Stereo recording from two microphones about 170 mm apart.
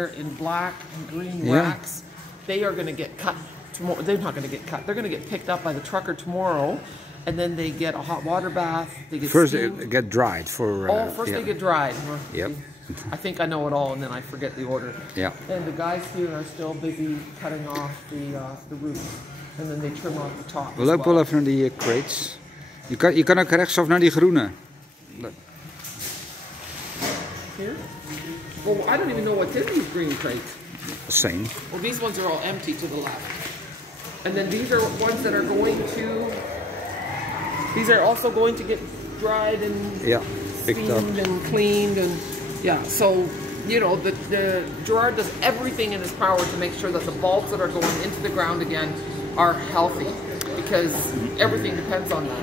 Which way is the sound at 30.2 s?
70° right (ahead or behind).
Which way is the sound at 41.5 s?
60° right (ahead or behind).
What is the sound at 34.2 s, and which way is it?
A woman's voice, 90° right.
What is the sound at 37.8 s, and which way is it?
Speech, 55° right (ahead or behind).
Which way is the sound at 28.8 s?
90° right.